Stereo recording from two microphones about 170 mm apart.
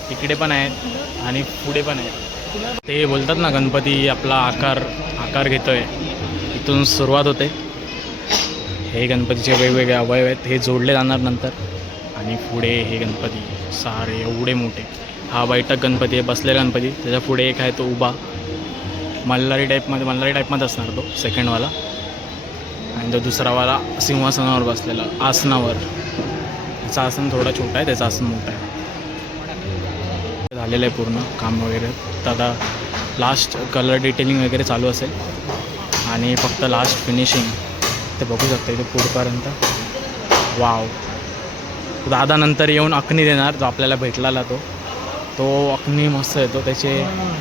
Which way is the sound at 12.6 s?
5° right (ahead or behind).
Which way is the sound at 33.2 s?
5° right (ahead or behind).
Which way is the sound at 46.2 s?
30° right (ahead or behind).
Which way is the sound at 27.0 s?
10° right (ahead or behind).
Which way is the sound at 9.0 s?
5° right (ahead or behind).